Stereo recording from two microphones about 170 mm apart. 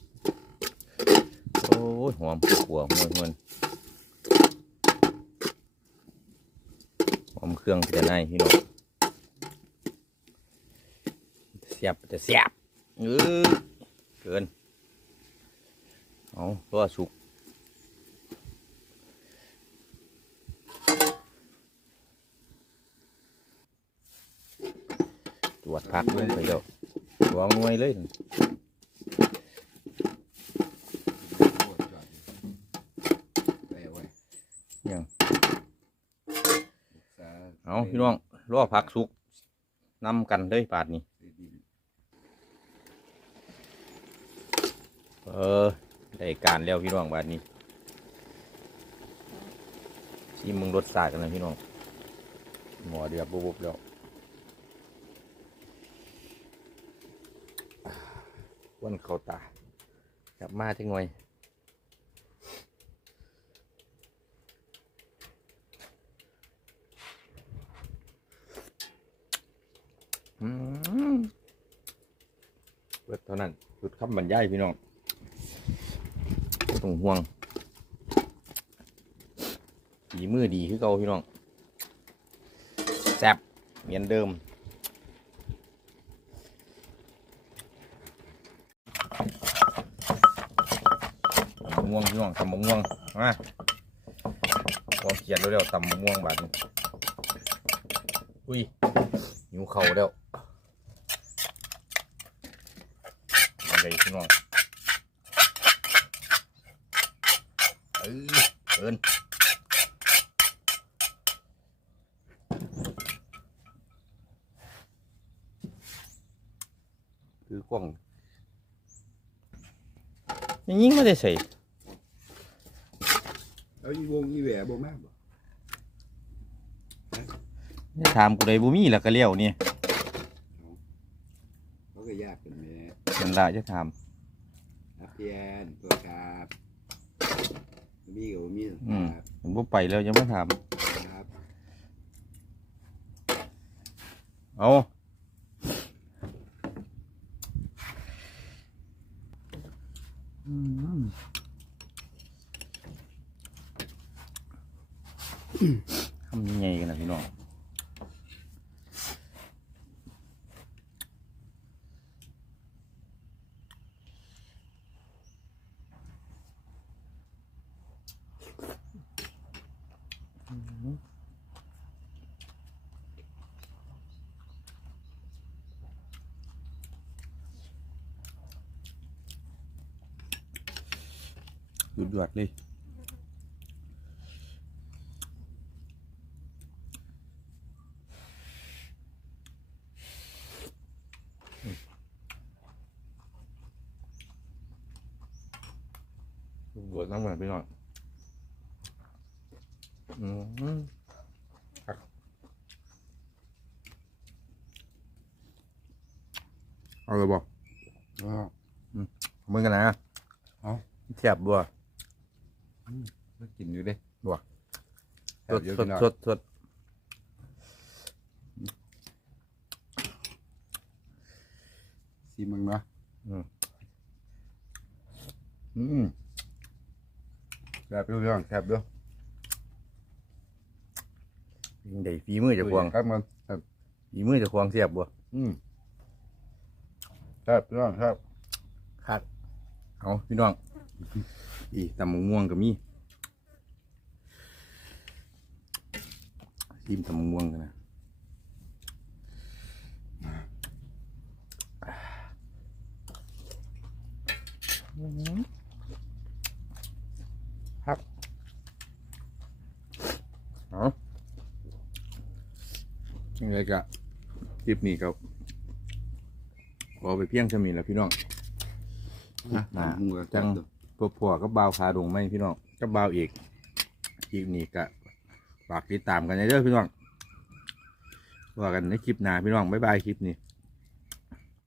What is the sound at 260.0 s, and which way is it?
Biting, 15° left (ahead or behind).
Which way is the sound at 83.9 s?
Centre (ahead or behind).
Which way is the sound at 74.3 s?
55° right (ahead or behind).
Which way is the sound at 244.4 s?
10° right (ahead or behind).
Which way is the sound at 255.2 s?
10° left (ahead or behind).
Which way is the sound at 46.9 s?
5° right (ahead or behind).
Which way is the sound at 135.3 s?
60° left (ahead or behind).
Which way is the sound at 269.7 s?
25° left (ahead or behind).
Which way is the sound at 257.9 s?
Centre (ahead or behind).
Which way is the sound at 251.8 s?
5° right (ahead or behind).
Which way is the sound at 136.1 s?
65° left (ahead or behind).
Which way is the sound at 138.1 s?
60° left (ahead or behind).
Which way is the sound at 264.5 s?
15° right (ahead or behind).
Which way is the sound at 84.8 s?
Centre (ahead or behind).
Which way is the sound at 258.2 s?
10° left (ahead or behind).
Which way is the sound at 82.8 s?
35° right (ahead or behind).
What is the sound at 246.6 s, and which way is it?
Speech, 15° right (ahead or behind).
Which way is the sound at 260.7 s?
10° left (ahead or behind).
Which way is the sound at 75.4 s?
35° right (ahead or behind).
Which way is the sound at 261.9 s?
55° right (ahead or behind).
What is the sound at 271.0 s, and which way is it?
Speech, 25° left (ahead or behind).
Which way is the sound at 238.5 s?
20° right (ahead or behind).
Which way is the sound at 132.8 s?
Centre (ahead or behind).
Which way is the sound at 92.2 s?
15° right (ahead or behind).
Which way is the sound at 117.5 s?
15° right (ahead or behind).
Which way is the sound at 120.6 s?
Centre (ahead or behind).